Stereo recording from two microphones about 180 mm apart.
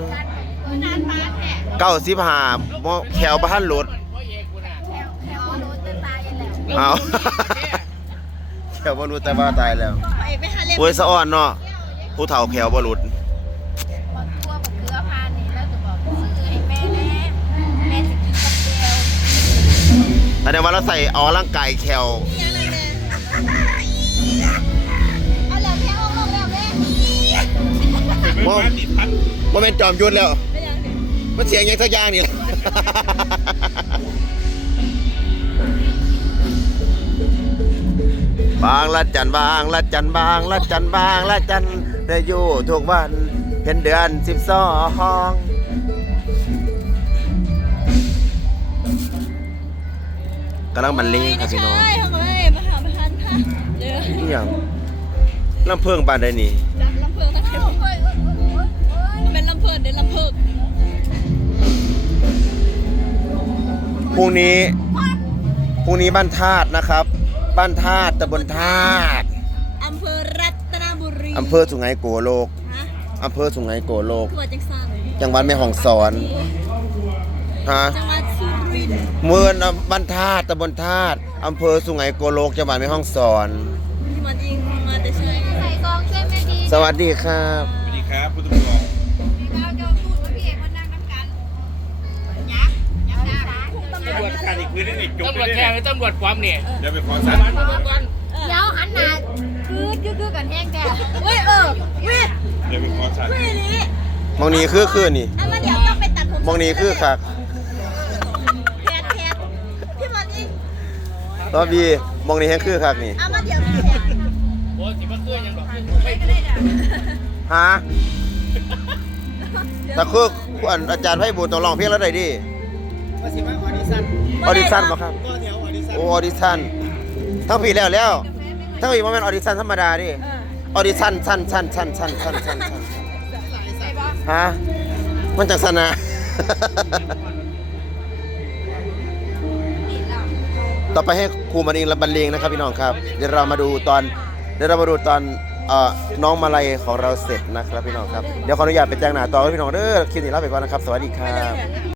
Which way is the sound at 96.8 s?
65° right (ahead or behind).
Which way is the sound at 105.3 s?
55° right (ahead or behind).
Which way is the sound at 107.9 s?
5° right (ahead or behind).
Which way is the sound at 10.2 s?
70° right (ahead or behind).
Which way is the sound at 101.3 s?
60° right (ahead or behind).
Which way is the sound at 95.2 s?
50° right (ahead or behind).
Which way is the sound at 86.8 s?
20° right (ahead or behind).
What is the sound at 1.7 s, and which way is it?
Speech, 15° right (ahead or behind).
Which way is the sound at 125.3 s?
75° right (ahead or behind).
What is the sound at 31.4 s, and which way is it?
A man's voice, 55° right (ahead or behind).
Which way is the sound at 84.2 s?
70° right (ahead or behind).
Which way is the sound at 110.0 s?
70° right (ahead or behind).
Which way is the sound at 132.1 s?
70° right (ahead or behind).